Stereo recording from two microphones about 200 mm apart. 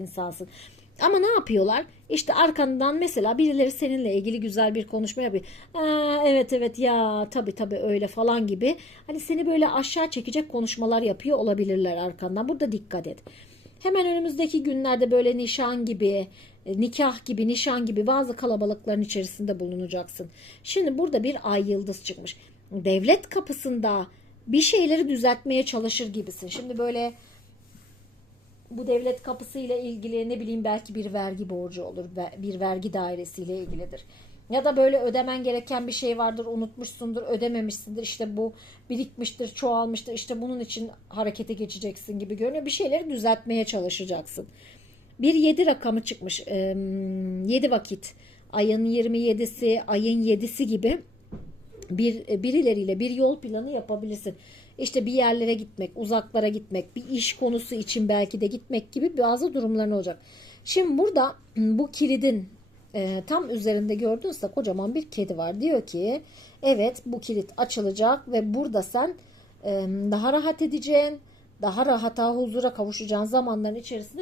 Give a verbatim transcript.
insansın. Ama ne yapıyorlar? İşte arkandan mesela birileri seninle ilgili güzel bir konuşma yapıyor. Aa, evet evet ya tabii tabii öyle falan gibi. Hani seni böyle aşağı çekecek konuşmalar yapıyor olabilirler arkandan. Burada dikkat et. Hemen önümüzdeki günlerde böyle nişan gibi, nikah gibi, nişan gibi bazı kalabalıkların içerisinde bulunacaksın. Şimdi burada bir ay yıldız çıkmış. Devlet kapısında bir şeyleri düzeltmeye çalışır gibisin. Şimdi böyle bu devlet kapısıyla ilgili ne bileyim belki bir vergi borcu olur. Bir vergi dairesiyle ilgilidir. Ya da böyle ödemen gereken bir şey vardır, unutmuşsundur, ödememişsindir. İşte bu birikmiştir, çoğalmıştır. İşte bunun için harekete geçeceksin gibi görünüyor. Bir şeyleri düzeltmeye çalışacaksın. Bir yedi rakamı çıkmış. yedi vakit. Ayın yirmi yedisi, ayın yedisi gibi bir birileriyle bir yol planı yapabilirsin. İşte bir yerlere gitmek, uzaklara gitmek, bir iş konusu için belki de gitmek gibi bazı durumların olacak. Şimdi burada bu kilidin e, tam üzerinde gördüğünüzde kocaman bir kedi var. Diyor ki evet bu kilit açılacak ve burada sen e, daha rahat edeceğin, daha rahata, huzura kavuşacağın zamanların içerisinde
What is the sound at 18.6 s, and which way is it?
A woman's voice, 30° left (ahead or behind).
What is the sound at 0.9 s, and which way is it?
A woman's voice, 35° left (ahead or behind).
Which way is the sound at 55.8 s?
25° left (ahead or behind).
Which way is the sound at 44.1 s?
35° left (ahead or behind).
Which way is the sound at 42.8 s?
25° left (ahead or behind).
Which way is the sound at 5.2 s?
30° left (ahead or behind).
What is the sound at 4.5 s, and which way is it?
Speech, 50° left (ahead or behind).